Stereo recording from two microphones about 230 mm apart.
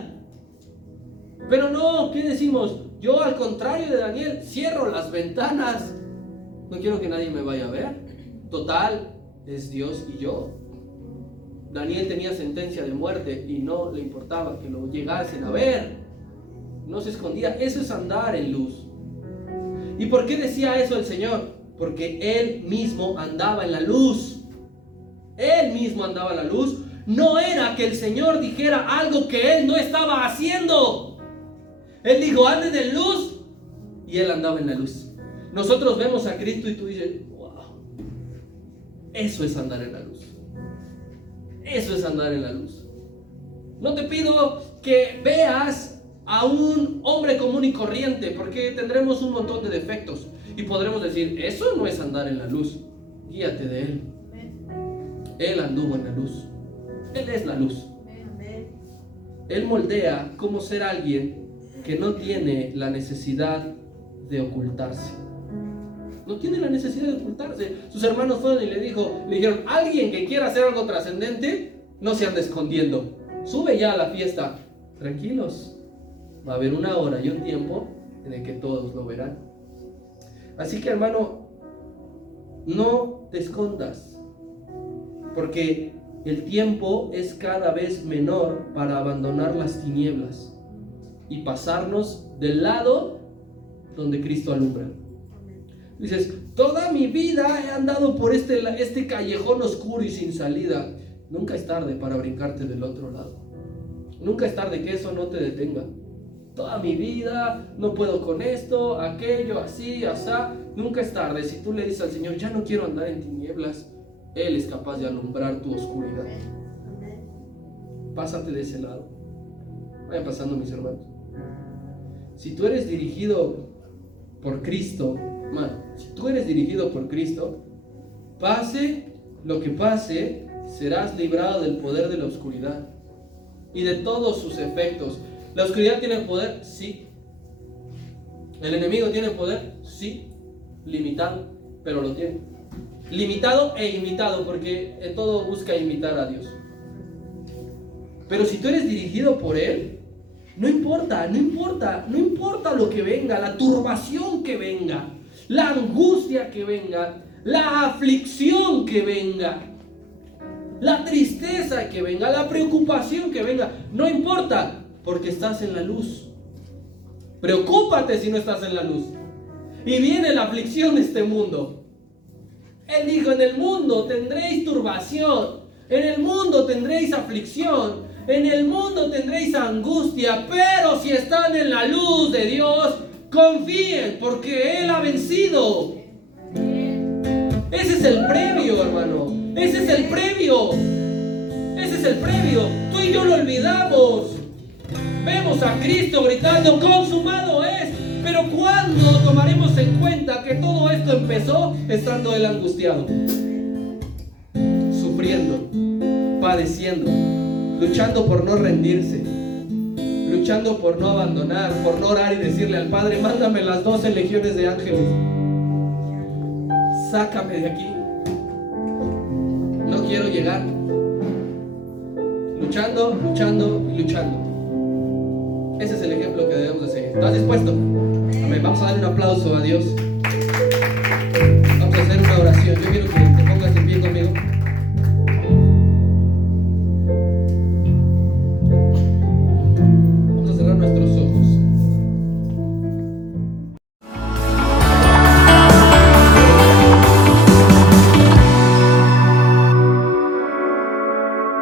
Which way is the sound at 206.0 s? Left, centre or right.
Right.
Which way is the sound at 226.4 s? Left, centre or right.
Right.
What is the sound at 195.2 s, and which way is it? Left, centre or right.
Music, right.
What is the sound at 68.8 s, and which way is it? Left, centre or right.
A man's voice, right.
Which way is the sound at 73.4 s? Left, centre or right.
Right.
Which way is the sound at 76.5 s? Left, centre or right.
Right.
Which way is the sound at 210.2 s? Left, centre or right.
Right.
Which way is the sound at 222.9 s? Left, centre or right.
Right.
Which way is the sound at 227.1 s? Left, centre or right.
Right.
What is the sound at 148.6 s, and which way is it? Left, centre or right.
A man's voice, right.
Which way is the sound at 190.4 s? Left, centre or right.
Right.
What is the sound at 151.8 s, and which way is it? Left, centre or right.
A man's voice, right.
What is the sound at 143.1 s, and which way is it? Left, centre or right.
A man's voice, right.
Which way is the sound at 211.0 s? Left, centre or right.
Right.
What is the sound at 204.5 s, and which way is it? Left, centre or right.
Music, right.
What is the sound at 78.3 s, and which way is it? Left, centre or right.
A man's voice, right.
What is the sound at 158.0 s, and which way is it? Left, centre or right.
A man's voice, right.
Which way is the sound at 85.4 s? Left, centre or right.
Right.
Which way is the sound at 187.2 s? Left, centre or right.
Right.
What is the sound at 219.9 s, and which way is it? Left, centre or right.
Music, right.